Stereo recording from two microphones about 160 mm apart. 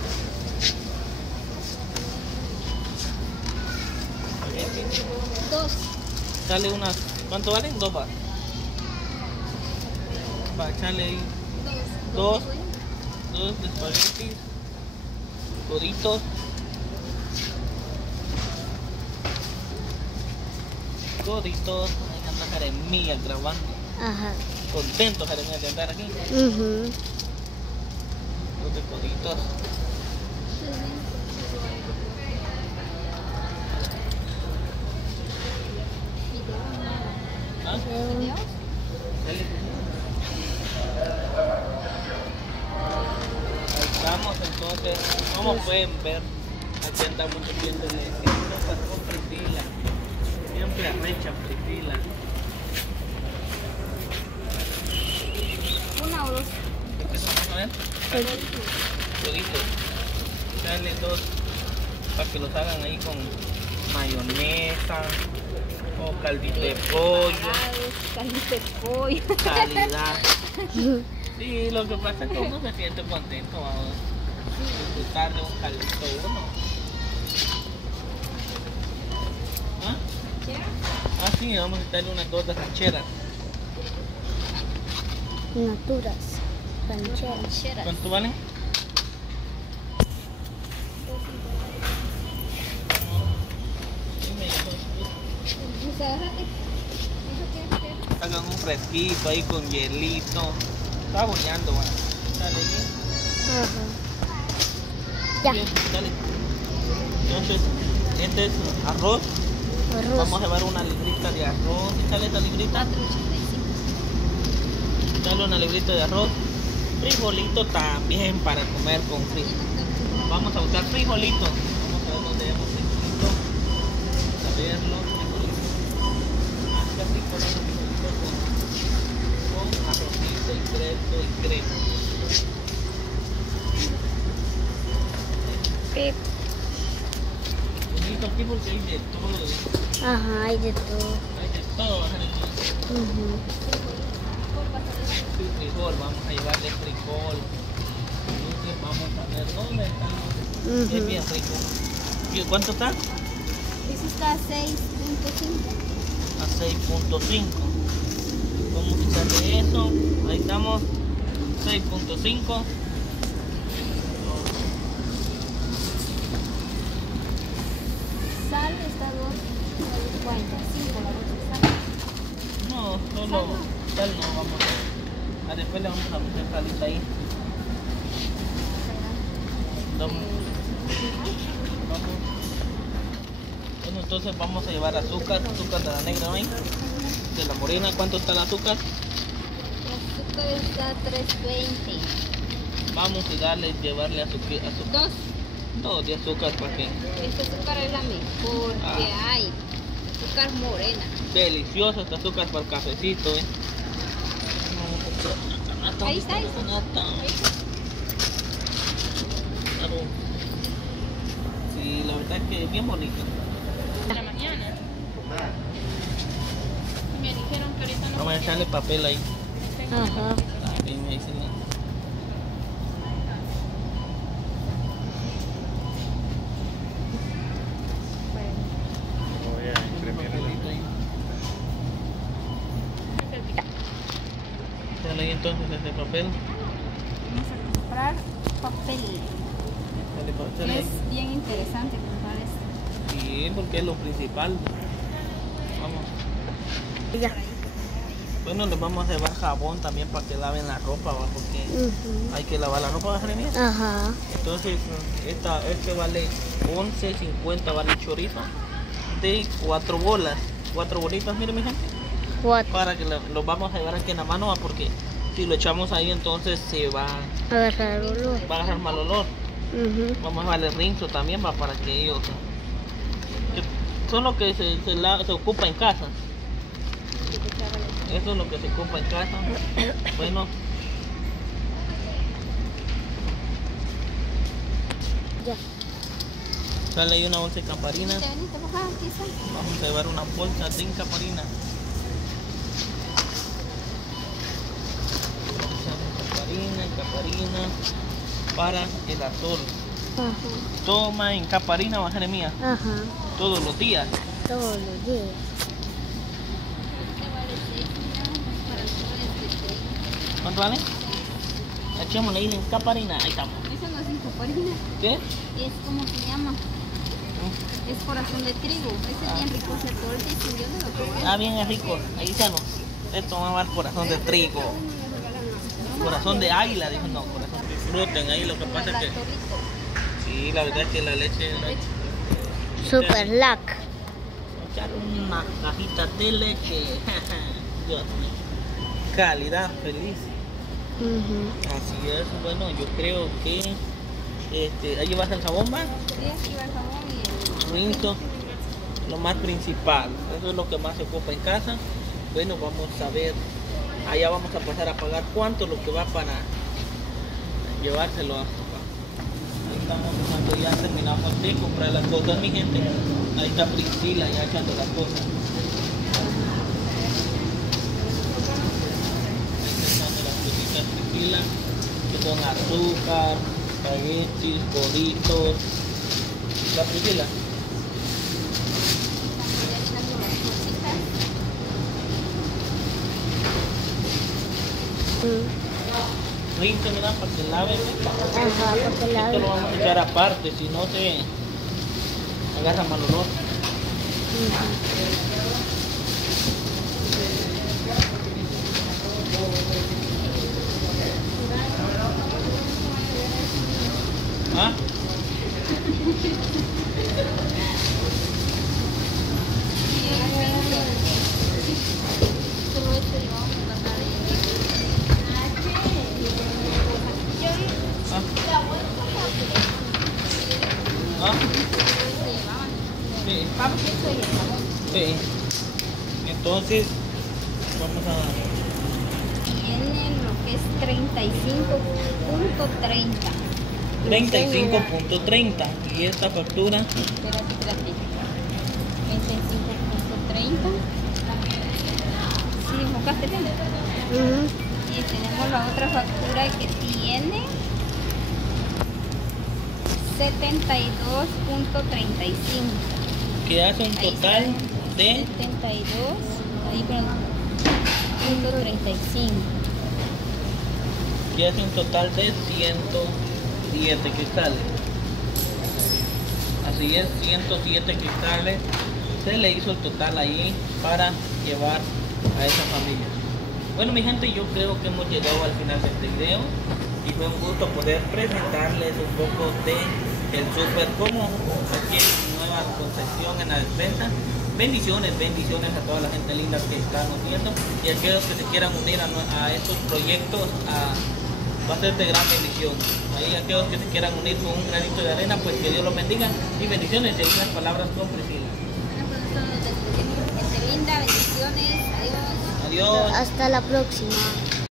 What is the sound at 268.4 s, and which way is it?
Speech, 5° right (ahead or behind).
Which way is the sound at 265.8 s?
5° right (ahead or behind).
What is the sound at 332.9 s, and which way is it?
Speech, 5° right (ahead or behind).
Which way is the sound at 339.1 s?
20° right (ahead or behind).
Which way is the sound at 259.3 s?
Centre (ahead or behind).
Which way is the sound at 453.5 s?
55° right (ahead or behind).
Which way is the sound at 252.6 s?
10° right (ahead or behind).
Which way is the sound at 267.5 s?
25° right (ahead or behind).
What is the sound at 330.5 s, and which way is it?
Speech, centre (ahead or behind).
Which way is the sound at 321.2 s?
Centre (ahead or behind).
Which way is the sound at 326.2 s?
5° right (ahead or behind).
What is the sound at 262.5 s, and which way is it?
Speech, centre (ahead or behind).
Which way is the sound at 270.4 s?
Centre (ahead or behind).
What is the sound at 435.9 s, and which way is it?
Speech, 60° right (ahead or behind).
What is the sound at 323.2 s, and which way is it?
Speech, 10° right (ahead or behind).